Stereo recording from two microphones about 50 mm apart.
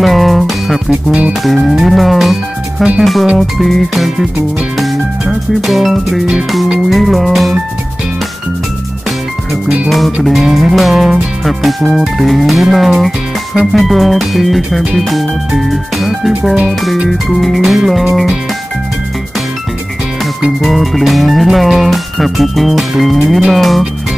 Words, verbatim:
Tina, happy birthday Tina, happy birthday, happy birthday, happy birthday to Ila. Happy birthday Ila, happy birthday Ila, happy birthday, happy birthday, happy birthday to Ila. Happy birthday Ila, happy birthday Ila,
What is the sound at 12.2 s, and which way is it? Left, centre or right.
Music, centre.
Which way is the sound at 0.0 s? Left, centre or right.
Centre.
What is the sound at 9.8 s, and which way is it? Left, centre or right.
Music, centre.